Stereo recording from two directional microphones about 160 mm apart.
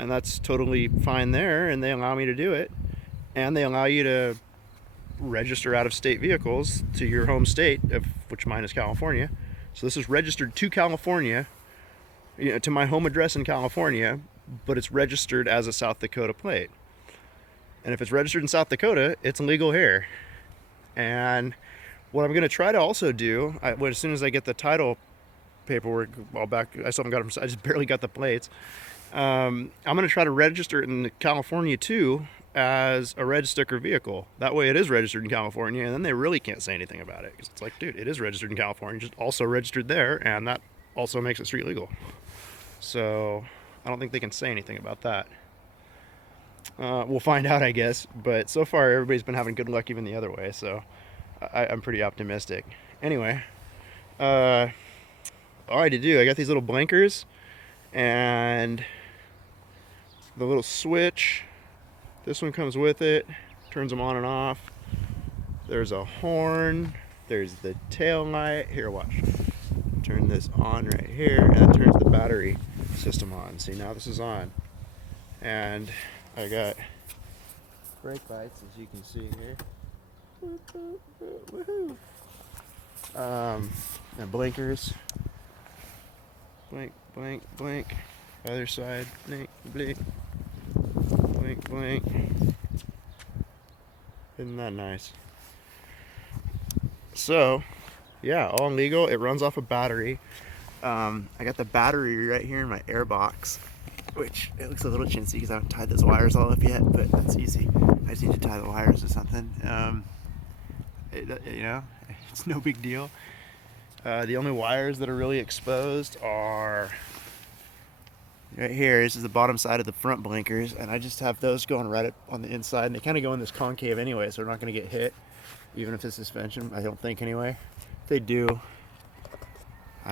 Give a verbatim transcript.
and that's totally fine there, and they allow me to do it, and they allow you to register out-of-state vehicles to your home state, of which mine is California. So this is registered to California, you know, to my home address in California, but it's registered as a South Dakota plate. And if it's registered in South Dakota, it's legal here. And what I'm going to try to also do, I, well, as soon as I get the title paperwork all back, I still haven't got them, I just barely got the plates. Um, I'm going to try to register it in California too as a red sticker vehicle. That way it is registered in California, and then they really can't say anything about it. Because it's like, dude, it is registered in California, just also registered there, and that also makes it street legal. So I don't think they can say anything about that. Uh, we'll find out, I guess. But so far, everybody's been having good luck even the other way, so I, I'm pretty optimistic. Anyway, uh, all I had to do, I got these little blinkers and the little switch. This one comes with it, turns them on and off. There's a horn, there's the tail light. Here, watch. Turn this on right here, and that turns the battery system on. See, now this is on. And I got brake lights, as you can see here. Woohoo! Um, and blinkers. Blink, blink, blink. Other side, blink, blink. Blink, blink. Isn't that nice? So, yeah, all legal. It runs off a battery. Um, I got the battery right here in my air box, which it looks a little chintzy because I haven't tied those wires all up yet, but that's easy. I just need to tie the wires or something. Um, it, you know, it's no big deal. Uh, the only wires that are really exposed are right here. This is the bottom side of the front blinkers, and I just have those going right up on the inside, and they kind of go in this concave anyway, so they're not going to get hit, even if it's suspension. I don't think anyway. If they do,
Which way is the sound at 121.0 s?
25° right (ahead or behind).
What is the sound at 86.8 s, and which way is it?
Speech, 15° right (ahead or behind).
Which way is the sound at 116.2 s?
20° right (ahead or behind).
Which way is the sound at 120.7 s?
40° right (ahead or behind).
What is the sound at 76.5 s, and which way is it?
Speech, 20° right (ahead or behind).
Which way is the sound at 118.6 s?
15° right (ahead or behind).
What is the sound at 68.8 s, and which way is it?
Speech, 25° right (ahead or behind).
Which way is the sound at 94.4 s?
15° right (ahead or behind).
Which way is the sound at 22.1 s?
5° right (ahead or behind).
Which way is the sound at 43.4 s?
10° right (ahead or behind).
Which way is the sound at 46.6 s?
10° right (ahead or behind).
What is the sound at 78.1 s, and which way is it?
Speech, 45° right (ahead or behind).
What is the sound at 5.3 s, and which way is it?
Speech, 10° left (ahead or behind).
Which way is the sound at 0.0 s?
10° right (ahead or behind).